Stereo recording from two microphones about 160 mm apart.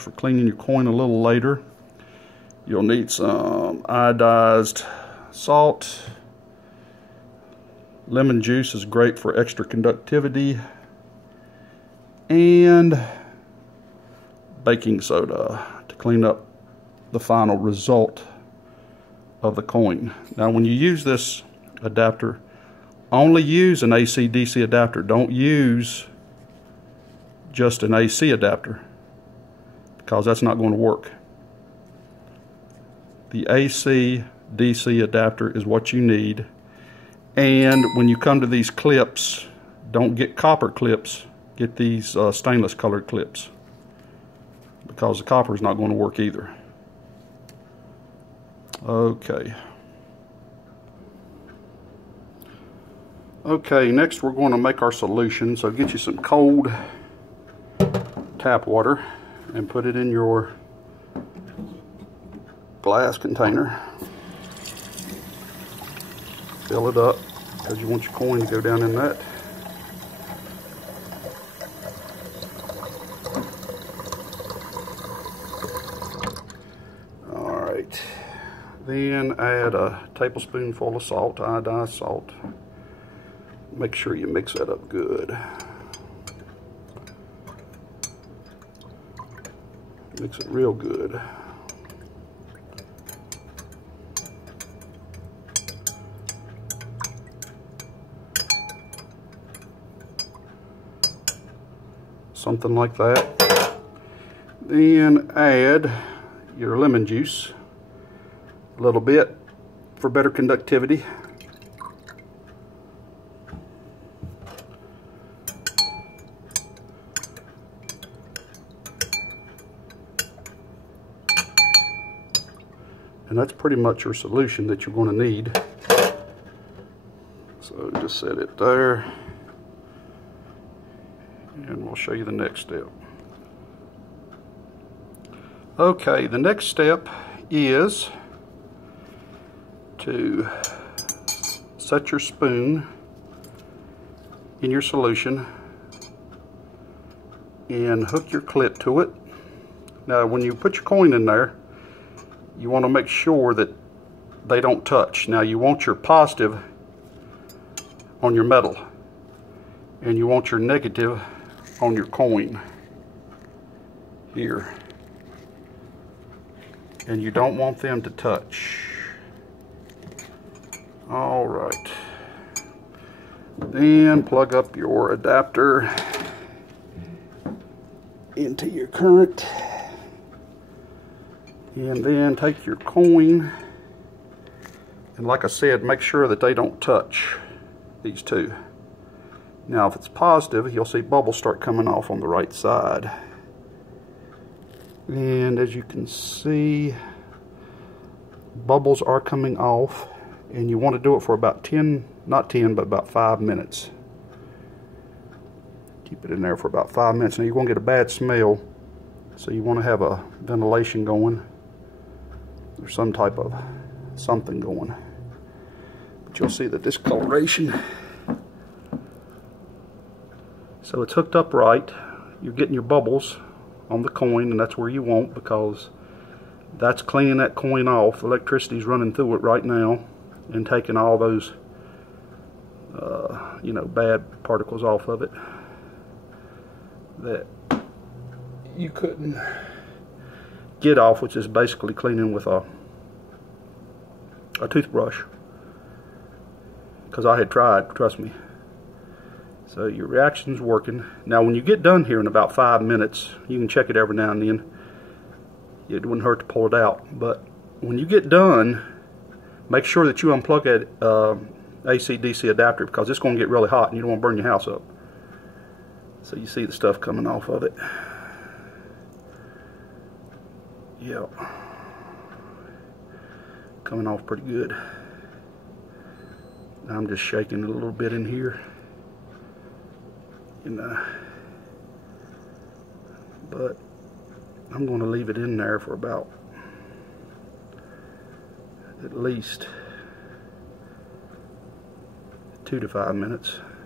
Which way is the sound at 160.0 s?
15° right (ahead or behind).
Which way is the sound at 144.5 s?
15° right (ahead or behind).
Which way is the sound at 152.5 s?
15° right (ahead or behind).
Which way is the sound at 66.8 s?
20° right (ahead or behind).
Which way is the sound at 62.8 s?
25° right (ahead or behind).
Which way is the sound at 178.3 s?
20° right (ahead or behind).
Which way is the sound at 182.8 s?
10° right (ahead or behind).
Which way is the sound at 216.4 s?
25° right (ahead or behind).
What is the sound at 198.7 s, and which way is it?
Speech, 10° right (ahead or behind).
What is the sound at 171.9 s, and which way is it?
Music, 15° right (ahead or behind).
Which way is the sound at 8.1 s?
5° left (ahead or behind).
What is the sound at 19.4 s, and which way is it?
Speech, 5° left (ahead or behind).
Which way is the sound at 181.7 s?
35° right (ahead or behind).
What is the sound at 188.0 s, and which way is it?
Speech, 30° right (ahead or behind).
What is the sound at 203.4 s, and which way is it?
Speech, 20° right (ahead or behind).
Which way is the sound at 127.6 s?
20° right (ahead or behind).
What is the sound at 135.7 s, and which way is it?
Speech, 10° right (ahead or behind).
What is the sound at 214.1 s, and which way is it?
Speech, 25° right (ahead or behind).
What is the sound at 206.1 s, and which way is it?
Speech, 10° right (ahead or behind).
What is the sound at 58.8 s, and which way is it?
Speech, 25° right (ahead or behind).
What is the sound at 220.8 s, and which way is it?
Speech, 10° right (ahead or behind).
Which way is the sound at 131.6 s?
10° right (ahead or behind).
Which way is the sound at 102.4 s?
15° right (ahead or behind).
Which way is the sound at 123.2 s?
25° right (ahead or behind).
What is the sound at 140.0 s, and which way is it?
Speech, 15° right (ahead or behind).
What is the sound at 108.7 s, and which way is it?
Speech, 20° right (ahead or behind).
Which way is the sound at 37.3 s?
10° left (ahead or behind).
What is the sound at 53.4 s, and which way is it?
Speech, centre (ahead or behind).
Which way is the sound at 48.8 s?
10° left (ahead or behind).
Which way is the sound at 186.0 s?
10° right (ahead or behind).